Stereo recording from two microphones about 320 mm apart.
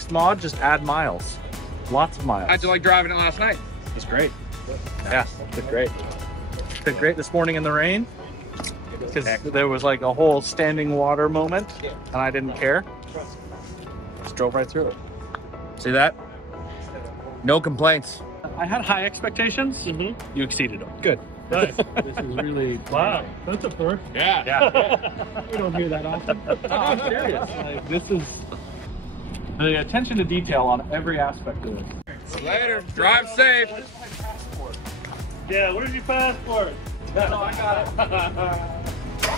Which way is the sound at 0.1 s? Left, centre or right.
Centre.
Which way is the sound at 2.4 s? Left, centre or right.
Left.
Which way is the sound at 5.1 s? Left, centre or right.
Centre.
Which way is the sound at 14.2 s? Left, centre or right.
Centre.